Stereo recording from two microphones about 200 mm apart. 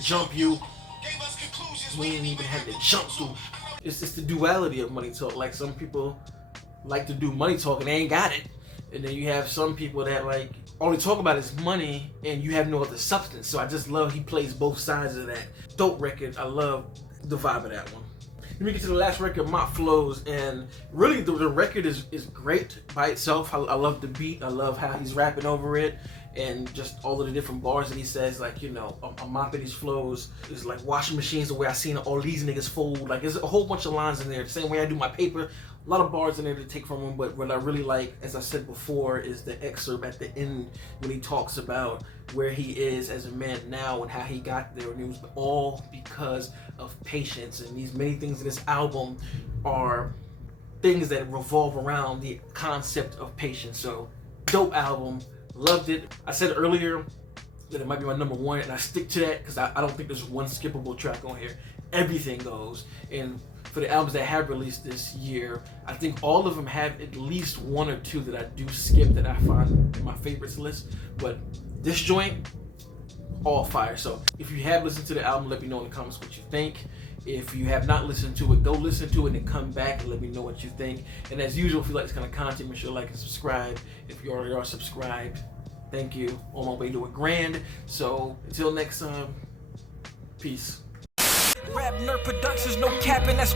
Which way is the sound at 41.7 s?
10° right (ahead or behind).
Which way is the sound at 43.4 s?
5° right (ahead or behind).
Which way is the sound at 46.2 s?
5° right (ahead or behind).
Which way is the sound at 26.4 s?
Centre (ahead or behind).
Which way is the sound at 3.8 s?
5° right (ahead or behind).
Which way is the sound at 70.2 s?
10° right (ahead or behind).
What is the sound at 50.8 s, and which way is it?
Speech, 5° right (ahead or behind).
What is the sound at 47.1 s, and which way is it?
Speech, 5° right (ahead or behind).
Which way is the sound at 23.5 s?
Centre (ahead or behind).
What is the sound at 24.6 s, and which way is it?
Speech, 20° right (ahead or behind).